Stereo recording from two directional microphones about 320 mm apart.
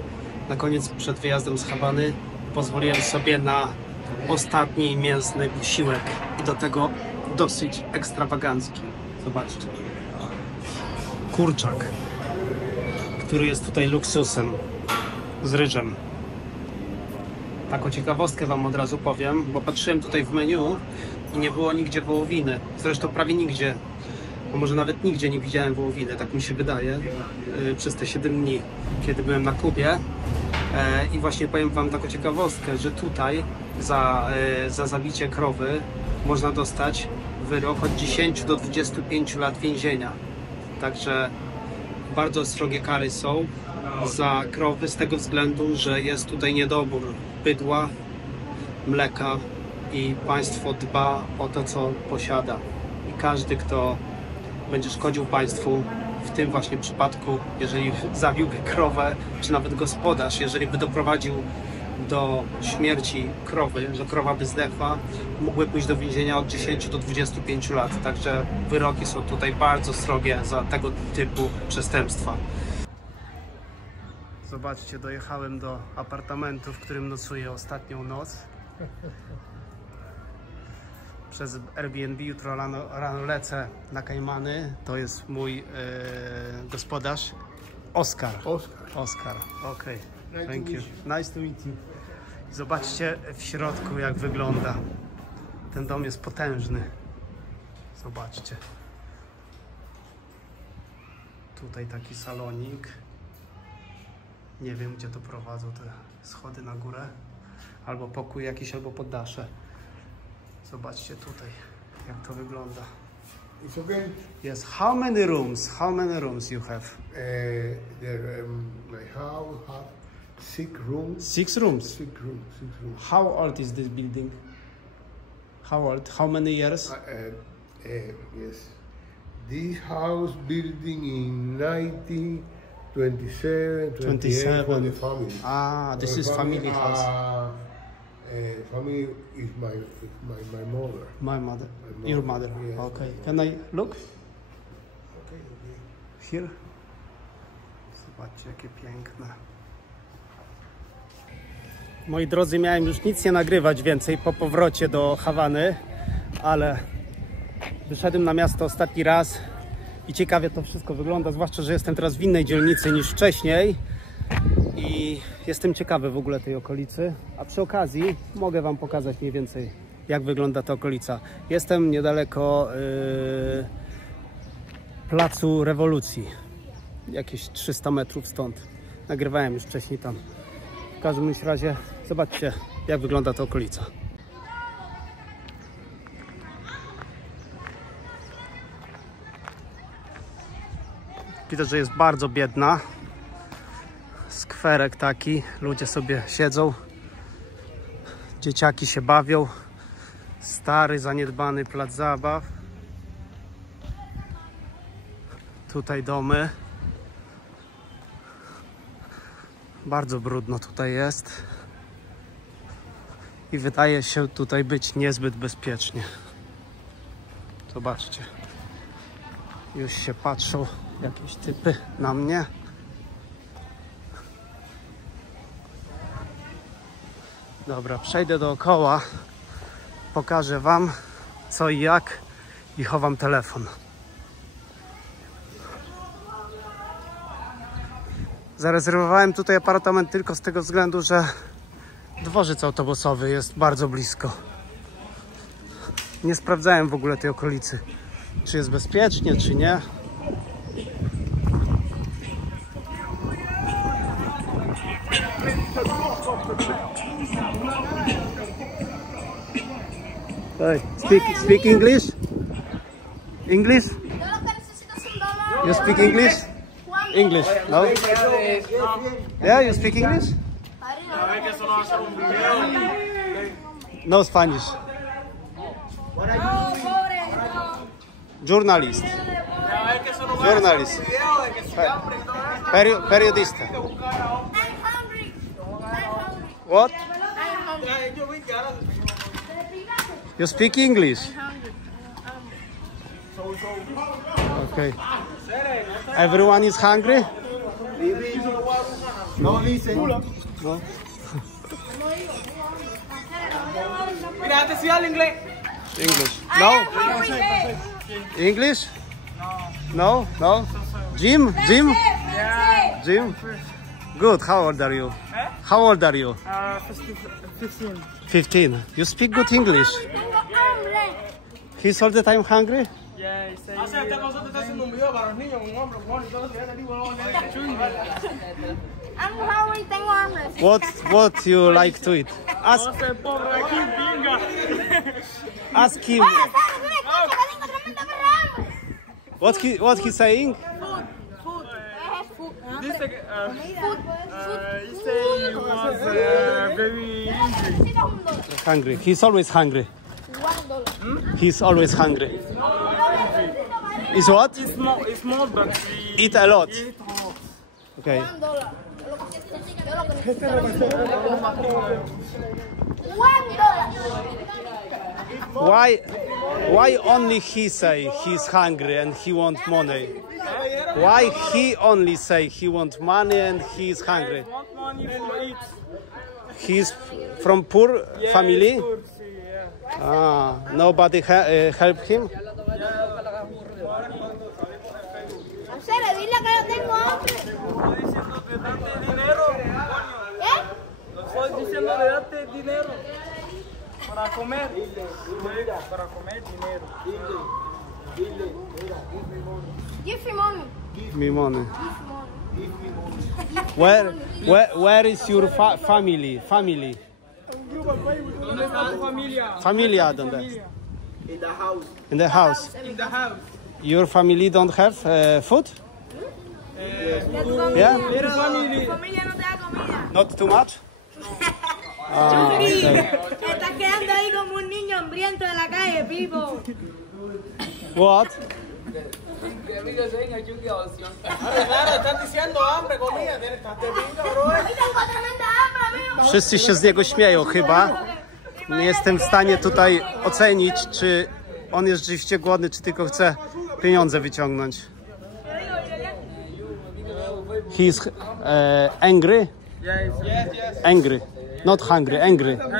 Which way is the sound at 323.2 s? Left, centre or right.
Left.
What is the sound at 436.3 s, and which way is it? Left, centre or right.
Speech, centre.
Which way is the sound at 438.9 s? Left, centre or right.
Centre.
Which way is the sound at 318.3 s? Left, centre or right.
Left.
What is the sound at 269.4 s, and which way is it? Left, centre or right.
Speech, centre.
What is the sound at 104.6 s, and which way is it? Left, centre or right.
A man's voice, centre.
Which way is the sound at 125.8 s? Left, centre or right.
Centre.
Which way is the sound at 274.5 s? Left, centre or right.
Centre.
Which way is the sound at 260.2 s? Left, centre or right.
Centre.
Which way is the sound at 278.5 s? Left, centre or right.
Centre.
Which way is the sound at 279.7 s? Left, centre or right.
Centre.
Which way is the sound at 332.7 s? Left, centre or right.
Centre.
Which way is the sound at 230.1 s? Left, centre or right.
Centre.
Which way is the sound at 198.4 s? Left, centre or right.
Centre.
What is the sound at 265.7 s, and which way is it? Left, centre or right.
Speech, centre.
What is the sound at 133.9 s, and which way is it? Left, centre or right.
A man's voice, left.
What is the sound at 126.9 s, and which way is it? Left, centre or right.
A man's voice, centre.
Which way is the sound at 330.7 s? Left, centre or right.
Left.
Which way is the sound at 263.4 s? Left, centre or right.
Centre.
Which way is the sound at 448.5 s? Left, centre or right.
Centre.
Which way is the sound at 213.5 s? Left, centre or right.
Centre.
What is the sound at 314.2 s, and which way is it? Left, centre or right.
Speech, centre.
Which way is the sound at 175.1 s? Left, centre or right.
Centre.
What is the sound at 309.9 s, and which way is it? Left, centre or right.
Speech, centre.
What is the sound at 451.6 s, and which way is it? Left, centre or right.
Speech, left.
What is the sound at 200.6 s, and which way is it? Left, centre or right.
Speech, centre.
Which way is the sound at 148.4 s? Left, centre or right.
Centre.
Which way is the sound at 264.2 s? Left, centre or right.
Centre.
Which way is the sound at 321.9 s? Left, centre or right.
Left.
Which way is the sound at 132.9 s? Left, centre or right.
Centre.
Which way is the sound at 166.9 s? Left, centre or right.
Centre.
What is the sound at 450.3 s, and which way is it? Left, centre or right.
Speech, centre.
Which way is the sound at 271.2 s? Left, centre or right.
Left.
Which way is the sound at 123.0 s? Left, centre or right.
Centre.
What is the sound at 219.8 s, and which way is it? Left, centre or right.
Speech, centre.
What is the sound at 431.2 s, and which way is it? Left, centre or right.
Speech, centre.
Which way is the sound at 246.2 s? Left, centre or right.
Centre.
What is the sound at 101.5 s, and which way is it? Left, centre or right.
A man's voice, centre.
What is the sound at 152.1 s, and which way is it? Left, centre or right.
A man's voice, centre.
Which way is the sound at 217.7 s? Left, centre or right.
Centre.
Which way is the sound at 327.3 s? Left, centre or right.
Centre.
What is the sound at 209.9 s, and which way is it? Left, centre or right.
Speech, centre.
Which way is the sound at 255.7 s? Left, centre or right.
Left.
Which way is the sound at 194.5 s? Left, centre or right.
Centre.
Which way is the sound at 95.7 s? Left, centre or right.
Centre.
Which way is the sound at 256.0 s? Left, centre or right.
Centre.